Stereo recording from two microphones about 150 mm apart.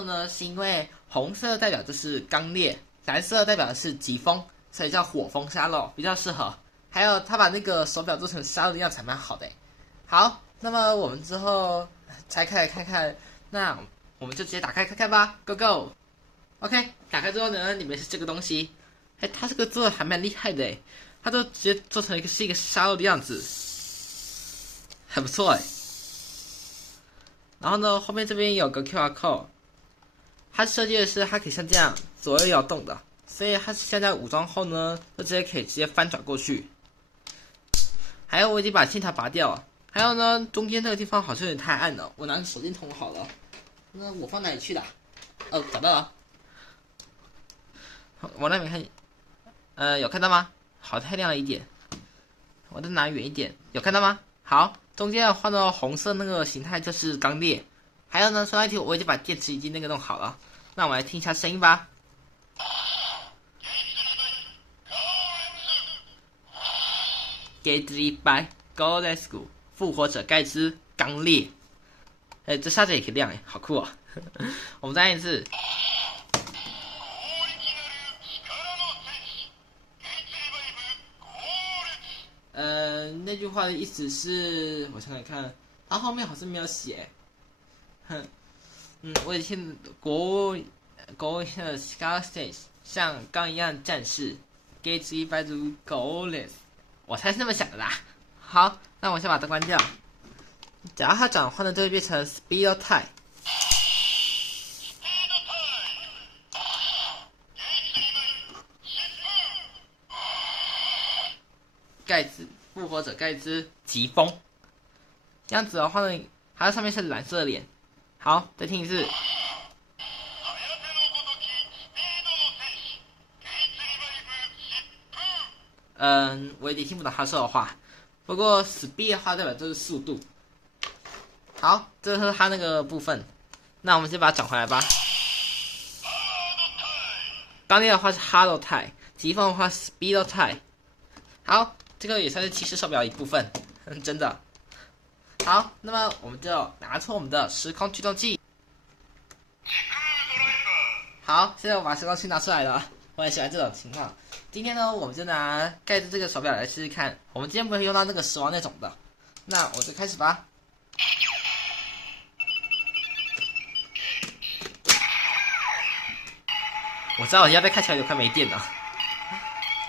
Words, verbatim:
呢，是因为红色代表就是刚烈，蓝色代表的是疾风，所以叫火风沙漏，比较适合。还有他把那个手表做成沙漏的样子，还蛮好的。好，那么我们之后拆开来看看，那我们就直接打开看看吧 ，Go Go。OK， 打开之后呢，里面是这个东西。哎，它这个做的还蛮厉害的哎，它都直接做成一个是一个沙漏的样子，还不错哎。然后呢，后面这边有个 Q R code， 它设计的是它可以像这样左右摇动的，所以它现在武装后呢，就直接可以直接翻转过去。还有我已经把线条拔掉了，还有呢，中间那个地方好像有点太暗了，我拿手电筒好了。那我放哪里去的？哦，找到了。往那边看，呃，有看到吗？好，太亮了一点，我再拿远一点，有看到吗？好。中间的话呢，红色那个形态就是刚烈。还有呢，说到一题，我已经把电池已经那个弄好了。那我们来听一下声音吧。Get it by Go Let's Go， 复活者盖茨刚烈。哎，这下子也可以亮哎，好酷哦！我们再按一次。呃，那句话的意思是，我想想看，它后面好像没有写。哼，嗯，我以前国国的 Scar Stage 像钢一样战士 ，Get it by the goalless， 我才是那么想的啦。好，那我先把它关掉。假如它转换呢，就会变成 Speed Type。盖茨复活者盖茨疾风，这样子的话呢，它上面是蓝色的脸。好，再听一次。嗯，我有点听不懂他说的话，不过 speed 的话代表就是速度。好，这是他那个部分，那我们先把它转回来吧。刚烈的话是 Hollow Type， 疾风的话是 Speed Type。好。这个也算是骑士手表的一部分，嗯，真的。好，那么我们就拿出我们的时空驱动器。好，现在我把时空器拿出来了，我很喜欢这种情况。今天呢，我们就拿盖茨这个手表来试试看。我们今天不会用到那个时王那种的，那我就开始吧。我知道我要被看起来有快没电了。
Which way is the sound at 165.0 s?
20° left (ahead or behind).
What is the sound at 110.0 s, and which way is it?
Gasp, centre (ahead or behind).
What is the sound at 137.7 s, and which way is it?
Speech, 10° left (ahead or behind).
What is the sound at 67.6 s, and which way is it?
Speech, 15° left (ahead or behind).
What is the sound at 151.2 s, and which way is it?
Speech, 5° left (ahead or behind).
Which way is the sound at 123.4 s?
5° left (ahead or behind).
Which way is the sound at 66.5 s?
15° left (ahead or behind).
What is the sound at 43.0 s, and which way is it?
Speech, 55° left (ahead or behind).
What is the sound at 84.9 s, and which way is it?
Speech, 30° left (ahead or behind).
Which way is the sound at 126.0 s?
10° left (ahead or behind).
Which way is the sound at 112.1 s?
5° left (ahead or behind).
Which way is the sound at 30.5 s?
10° left (ahead or behind).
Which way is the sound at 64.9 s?
15° left (ahead or behind).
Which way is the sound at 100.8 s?
20° left (ahead or behind).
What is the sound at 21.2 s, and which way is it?
Speech, 10° left (ahead or behind).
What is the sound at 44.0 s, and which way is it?
Speech, 75° left (ahead or behind).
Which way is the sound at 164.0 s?
60° left (ahead or behind).